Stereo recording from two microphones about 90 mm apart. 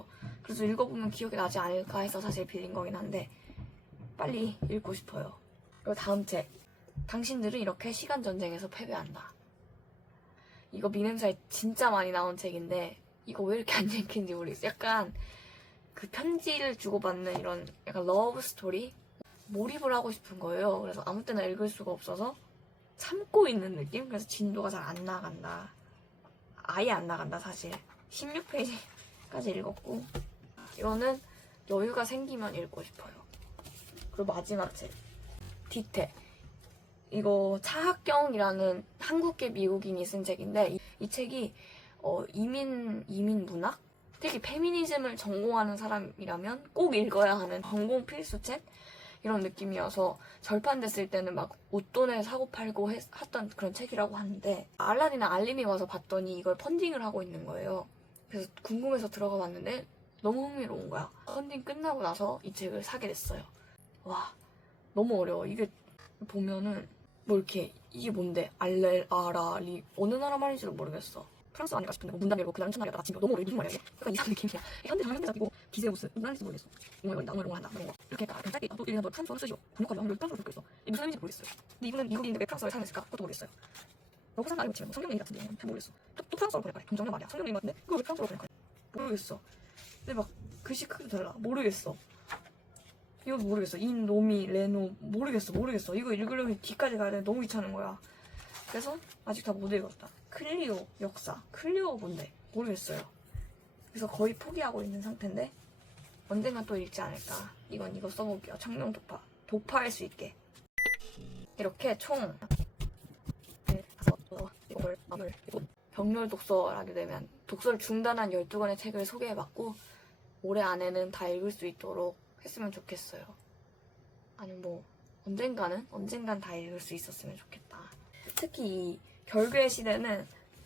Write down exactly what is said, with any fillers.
그래서 읽어보면 기억이 나지 않을까 해서 사실 빌린 거긴 한데 빨리 읽고 싶어요. 그리고 다음 책. 당신들은 이렇게 시간전쟁에서 패배한다. 이거 미nem사에 진짜 많이 나온 책인데 이거 왜 이렇게 안 읽힌지 모르겠어. 약간 그 편지를 주고받는 이런 약간 러브 스토리? 몰입을 하고 싶은 거예요. 그래서 아무 때나 읽을 수가 없어서 참고 있는 느낌? 그래서 진도가 잘 안 나간다. 아예 안 나간다 사실. 십육 페이지까지 읽었고 이거는 여유가 생기면 읽고 싶어요. 그리고 마지막 책. 뒤태. 이거 차학경이라는 한국계 미국인이 쓴 책인데 이, 이 책이 어, 이민, 이민 문학? 특히 페미니즘을 전공하는 사람이라면 꼭 읽어야 하는 전공 필수책? 이런 느낌이어서 절판됐을 때는 막 웃돈에 사고팔고 했, 했던 그런 책이라고 하는데 알라딘이나 알림이 와서 봤더니 이걸 펀딩을 하고 있는 거예요. 그래서 궁금해서 들어가 봤는데 너무 흥미로운 거야. 펀딩 끝나고 나서 이 책을 사게 됐어요. 와, 너무 어려워. 이게 보면은 뭐 이렇게 이게 뭔데? 알렐, 아라, 리 어느 나라 말인지도 모르겠어. 프랑스 아닐까 싶은데 뭐 문단 읽고 그날 천날이다 아침 너무 어려워. 무슨 말이야 이게? 약간 이상한 느낌이야. 현대사람 현대사이고 기세우스 무슨 말인지 모르겠어. 이거 이거 이거 한다 이런 거 이렇게 딱 짧게 또 이래서 뭐 프랑스어를 쓰시오. 번역하면 한글 프랑스어를 듣고 있어. 이게 무슨 의미인지 모르겠어요. 근데 이분은 미국인인데 왜 프랑스어를 사용했을까? 그것도 모르겠어요. 너 호상 아니면 뭐 성경 얘기 같은데 잘 모르겠어. 또, 또 프랑스어로 번역해. 동정녀 말이야. 성경 얘기 같은데 그걸 왜 프랑스어로 번역해? 모르겠어. 근데 막 글씨 크기도 달라. 모르겠어. 이것도 모르겠어. 인, 노미, 레노 모르겠어. 모르겠어. 이거 읽으려면 뒤까지 가야 돼. 너무 귀찮은 거야. 그래서 아직 다 못 읽었다. 클리오 역사. 클리오 뭔데? 모르겠어요. 그래서 거의 포기하고 있는 상태인데 언젠간 또 읽지 않을까. 이건 이거 써볼게요. 청룡 도파. 도파할 수 있게. 이렇게 총 네, 다섯, 이걸 마물 병렬 독서라게 되면 독서를 중단한 열두 권의 책을 소개해봤고 올해 안에는 다 읽을 수 있도록 했으면 좋겠어요. 아니 뭐 언젠가는 언젠간 다 읽을 수 있었으면 좋겠다. 특히 이 결교의 시대는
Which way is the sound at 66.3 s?
10° left (ahead or behind).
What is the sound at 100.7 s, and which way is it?
Speech, 5° left (ahead or behind).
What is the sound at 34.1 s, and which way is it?
A woman's voice, 15° left (ahead or behind).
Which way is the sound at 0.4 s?
5° left (ahead or behind).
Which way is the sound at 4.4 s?
20° left (ahead or behind).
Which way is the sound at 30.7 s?
5° left (ahead or behind).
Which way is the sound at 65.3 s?
10° left (ahead or behind).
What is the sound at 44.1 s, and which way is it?
Speech, 5° left (ahead or behind).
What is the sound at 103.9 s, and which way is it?
Speech, 25° left (ahead or behind).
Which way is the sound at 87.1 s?
5° left (ahead or behind).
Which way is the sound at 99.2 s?
15° left (ahead or behind).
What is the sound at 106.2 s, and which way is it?
Speech, 5° left (ahead or behind).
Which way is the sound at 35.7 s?
20° left (ahead or behind).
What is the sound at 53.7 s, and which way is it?
Speech, 25° left (ahead or behind).